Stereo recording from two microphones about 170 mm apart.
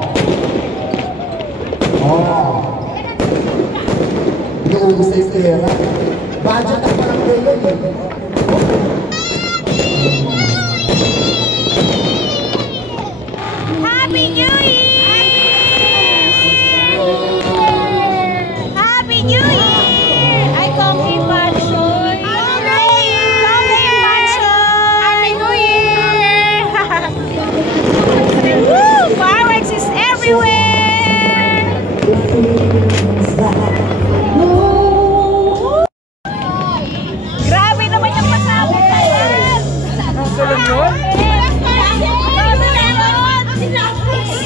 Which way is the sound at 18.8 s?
15° left (ahead or behind).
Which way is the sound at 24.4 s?
20° left (ahead or behind).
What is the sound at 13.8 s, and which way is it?
Vehicle, 10° left (ahead or behind).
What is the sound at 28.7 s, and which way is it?
Vehicle, 5° left (ahead or behind).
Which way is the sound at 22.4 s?
20° left (ahead or behind).